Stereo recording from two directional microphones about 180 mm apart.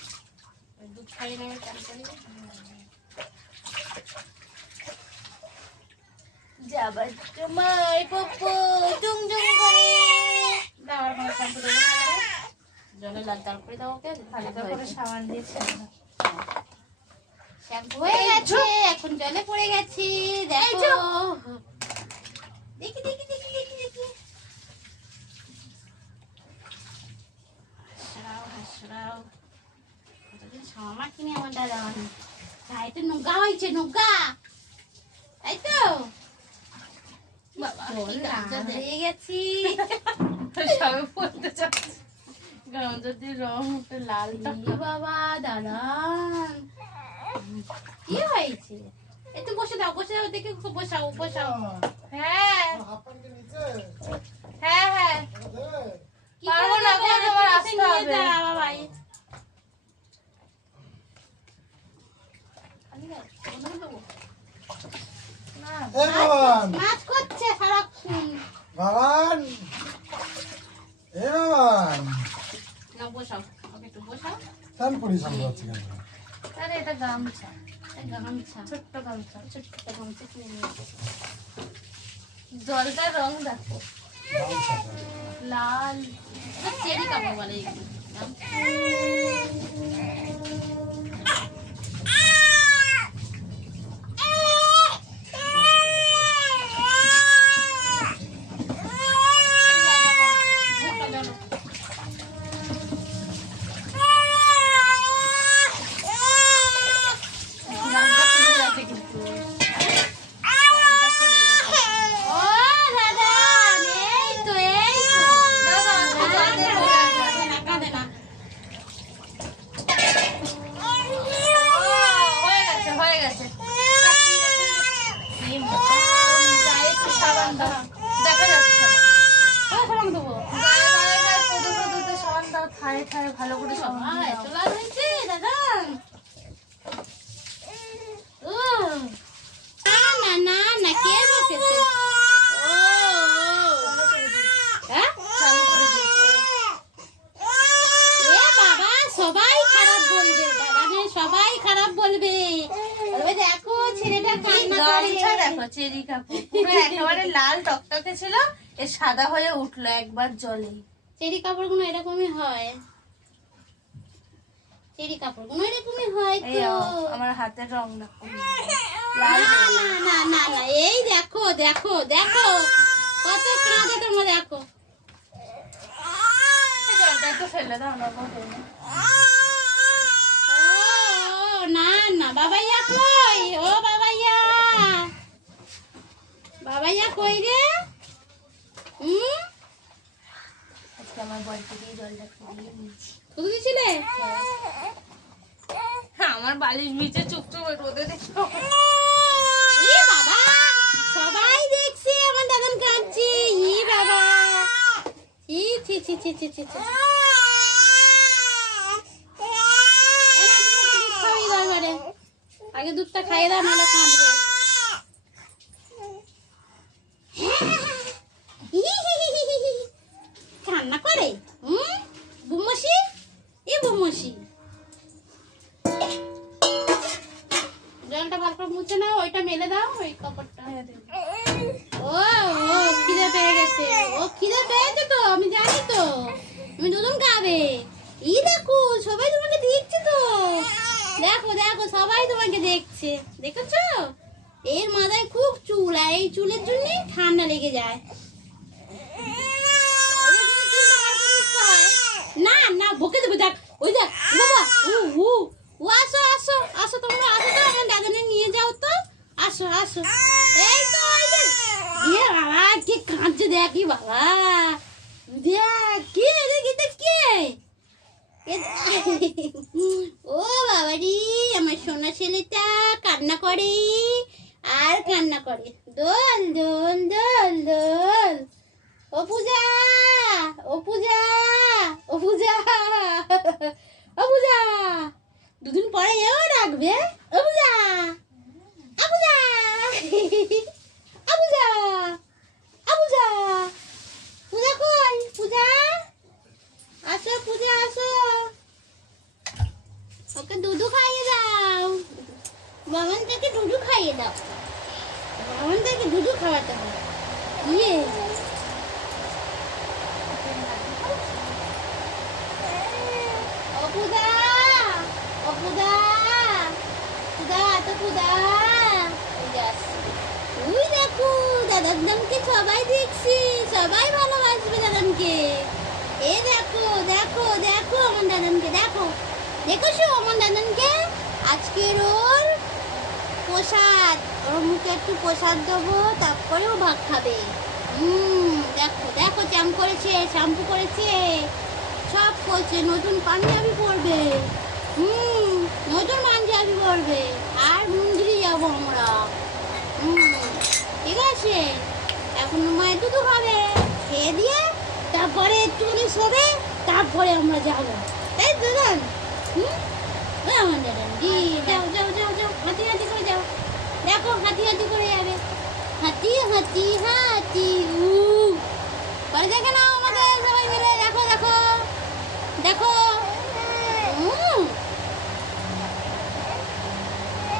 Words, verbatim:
दूध खाई नहीं जाबत कमाई पप्पू dung dung करे दावर में शैम्पू दे जले लाल ताल করে দাও ওকে ভালো করে সাবান দিয়ে শ্যাম্পু হয়ে গেছে এখন জলে পড়ে গেছে দেখো দেখি দেখি দেখি দেখি দেখি হাসরাও হাসরাও কতদিন সামা কিনে আমার দাদা মানে তাই তো নৌকা হয়েছে নৌকা তাই তো বাবা গামছা দিয়ে গেছি সবে পড়তে যাচ্ছে গামছা দিয়ে রং একটু লালটা বাবা দাদা কি হয়েছে একটু বসে দাও বসে দাও দেখে বসাও বসাও হ্যাঁ হ্যাঁ হ্যাঁ পারবো না গো তোমার আসতে হবে বাবা ভাই মাছ করছে সারাক্ষণ বাবান এ বাবান না বসাও ওকে একটু বসাও তান পড়ি সামনে আছে কেন আরে এটা গামছা এটা গামছা ছোট্ট গামছা ছোট্ট গামছা কিনে নিয়েছি জলটা রং দেখো লাল এটা চেরি কাপড় বলে ভালো করে সবাই চলা হয়েছে দাদা ও না না না কে বসেছে ও হ্যাঁ চালু করে দিয়েছে এ বাবা সবাই খারাপ বলবে দাদা নে সবাই খারাপ বলবে বলবে দেখো ছেলেটা কান্না করে দেখো চেরি কাপড় পুরো একেবারে লাল টকটকে ছিল এ সাদা হয়ে উঠলো একবার জলে চেরি কাপড়গুলো এরকমই হয় চেরি কাপড়গুলো এরকমই হয় তো আমার হাতের রং দেখো লাল না না না না এই দেখো দেখো দেখো কত কাঁদে তোমরা দেখো জলটা তো ফেলে দাও না বাবা ও না না বাবাইয়া কই ও বাবাইয়া বাবাইয়া কই রে হুম আজকে আমার বলতে দিয়ে জলটা খাইয়ে নিয়েছি। তুই দিছিলে? হ্যাঁ আমার বালিশ নিচে চুপচাপ রোদে দেখো। এ বাবা সবাই দেখছে আমার দাদন কাঁদছে। ই বাবা ই ছি ছি ছি ছি ছি ছি আগে দুধটা খাইয়ে দাও নাহলে কাঁদবে। কান্না করে হুম বুমসি এ বুমসি জলটা ভালো করে মুছে নাও, ওইটা মেলে দাও ওই কাপড়টা। ও ও খিদে পেয়ে গেছে, ও খিদে পেয়েছে তো আমি জানি তো, তুমি দুধ খাবে। ই দেখো সবাই তোমাকে দেখছে তো, দেখো দেখো সবাই তোমাকে দেখছে, দেখেছো? এর মাথায় খুব চুল, আর এই চুলের জন্য ঠান্ডা লেগে যায়। না না বকে দেবে, দেখ ওই দেখ বাবা উ উ ও আসো আসো আসো তোমরা আসো তো আমার দাদানে নিয়ে যাও তো, আসো আসো। এই তো ওই যে এ বাবা কি কাঁদছে দেখি বাবা, দেখ কে দেখি দেখ কে ও বাবারি আমার সোনা ছেলেটা কান্না করে আর কান্না করে। দোল দোল দোল দোল। ও পূজা ও পূজা ও পূজা ও পূজা দুদিন পরে এও রাখবে। ও পূজা ও পূজা ও পূজা ও পূজা পূজা কই পূজা আসো পূজা আসো, ওকে দুধু খাইয়ে দাও, বাবান থেকে দুধু খাইয়ে দাও, বাবান থেকে দুধু খাওয়াতে হবে। ইয়ে অপুদা অপুদা পুদা তো পুদা ওই দেখো দাদার দামকে সবাই দেখছি, সবাই ভালোবাসবে দাদানকে। এ দেখো দেখো দেখো আমার দাদানকে দেখো, দেখেছো আমার দাদানকে আজকের ওর প্রসাদ, ওর মুখে একটু প্রসাদ দেবো তারপরে ও ভাত খাবে। হুম দেখো দেখো চাম করেছে, শ্যাম্পু করেছে, সব করছে, নতুন পাঞ্জাবি পরবে। হুম নতুন পাঞ্জাবি পরবে আর মন্দিরে যাবো আমরা। হুম ঠিক আছে এখন মায়ের দুধ খাবে, খেয়ে দিয়ে তারপরে একটুখানি শোবে, তারপরে আমরা যাবো, তাই তো দাদা? হুম আমার দাদা যাও যাও যাও যাও হাতি হাতি করে যাও, দেখো হাতি হাতি করে যাবে, হাতি হাতি হাতি উ পরে দেখে নাও আমাদের সবাই মিলে। দেখো দেখো দেখো হুম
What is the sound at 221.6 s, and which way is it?
Music, 25° right (ahead or behind).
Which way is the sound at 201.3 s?
25° right (ahead or behind).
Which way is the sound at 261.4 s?
15° right (ahead or behind).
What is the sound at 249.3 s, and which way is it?
Baby cry, 20° right (ahead or behind).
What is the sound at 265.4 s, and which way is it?
A child's voice, 25° right (ahead or behind).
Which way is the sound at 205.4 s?
30° right (ahead or behind).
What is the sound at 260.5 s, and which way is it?
Baby cry, 30° right (ahead or behind).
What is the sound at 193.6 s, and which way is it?
A child's voice, 30° right (ahead or behind).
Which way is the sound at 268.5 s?
25° right (ahead or behind).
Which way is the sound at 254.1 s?
15° right (ahead or behind).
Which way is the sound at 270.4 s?
30° right (ahead or behind).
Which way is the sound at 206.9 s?
20° right (ahead or behind).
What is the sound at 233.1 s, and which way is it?
Baby cry, 30° right (ahead or behind).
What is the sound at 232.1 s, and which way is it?
Baby cry, 25° right (ahead or behind).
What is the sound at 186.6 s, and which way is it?
A woman's voice, 30° right (ahead or behind).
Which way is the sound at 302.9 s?
30° right (ahead or behind).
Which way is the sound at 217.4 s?
25° right (ahead or behind).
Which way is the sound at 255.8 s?
25° right (ahead or behind).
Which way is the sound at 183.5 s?
30° right (ahead or behind).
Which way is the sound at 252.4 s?
35° right (ahead or behind).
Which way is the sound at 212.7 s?
25° right (ahead or behind).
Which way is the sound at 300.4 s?
35° right (ahead or behind).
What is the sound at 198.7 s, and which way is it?
Cat, 20° right (ahead or behind).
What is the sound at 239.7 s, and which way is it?
Babbling, 25° right (ahead or behind).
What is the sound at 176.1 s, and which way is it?
Crying, 20° right (ahead or behind).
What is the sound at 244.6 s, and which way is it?
A woman's voice, 35° right (ahead or behind).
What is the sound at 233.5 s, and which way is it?
Baby cry, 20° right (ahead or behind).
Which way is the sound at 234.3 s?
25° right (ahead or behind).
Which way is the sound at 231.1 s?
15° right (ahead or behind).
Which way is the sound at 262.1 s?
30° right (ahead or behind).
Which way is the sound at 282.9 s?
30° right (ahead or behind).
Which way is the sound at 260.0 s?
15° right (ahead or behind).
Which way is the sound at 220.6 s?
25° right (ahead or behind).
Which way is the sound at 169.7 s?
20° right (ahead or behind).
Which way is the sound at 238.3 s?
30° right (ahead or behind).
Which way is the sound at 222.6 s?
25° right (ahead or behind).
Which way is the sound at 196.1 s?
15° left (ahead or behind).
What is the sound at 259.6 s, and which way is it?
Baby cry, 30° right (ahead or behind).